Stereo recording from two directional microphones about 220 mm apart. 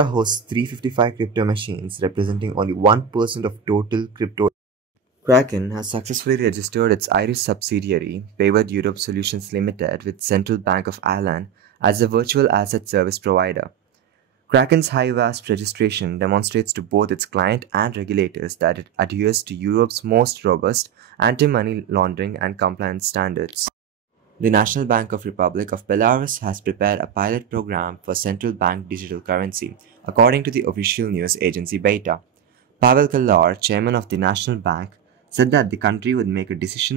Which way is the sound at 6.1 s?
50° right (ahead or behind).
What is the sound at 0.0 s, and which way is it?
Speech, 20° right (ahead or behind).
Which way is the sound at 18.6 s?
50° right (ahead or behind).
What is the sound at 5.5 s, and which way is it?
Speech, 15° right (ahead or behind).